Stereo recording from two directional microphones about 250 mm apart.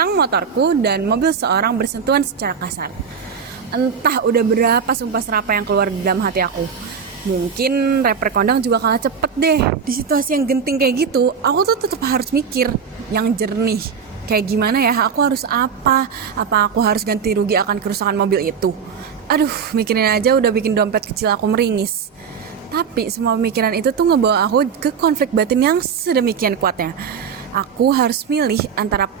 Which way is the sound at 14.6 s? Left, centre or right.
Right.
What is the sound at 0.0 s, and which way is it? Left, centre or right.
Speech, right.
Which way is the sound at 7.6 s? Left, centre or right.
Right.